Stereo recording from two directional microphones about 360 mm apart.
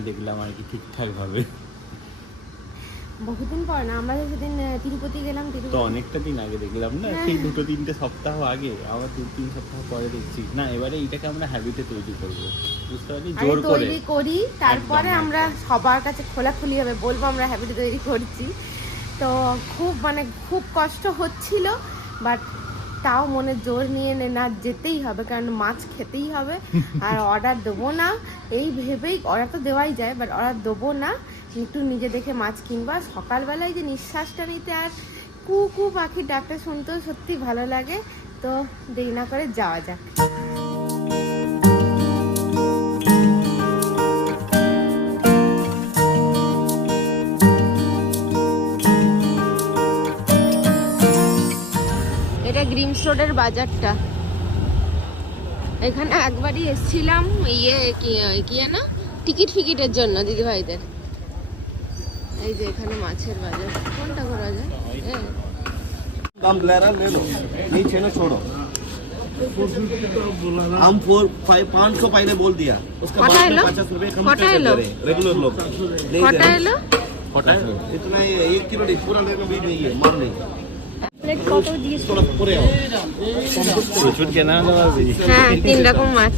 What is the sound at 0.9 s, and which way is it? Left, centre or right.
A woman's voice, centre.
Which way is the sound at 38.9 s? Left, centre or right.
Centre.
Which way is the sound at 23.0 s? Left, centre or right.
Centre.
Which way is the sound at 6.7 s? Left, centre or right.
Centre.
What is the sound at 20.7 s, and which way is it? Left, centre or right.
A woman's voice, centre.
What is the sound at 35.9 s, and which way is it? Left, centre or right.
Speech, centre.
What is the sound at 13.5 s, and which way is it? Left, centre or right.
A woman's voice, centre.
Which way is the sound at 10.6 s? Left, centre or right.
Centre.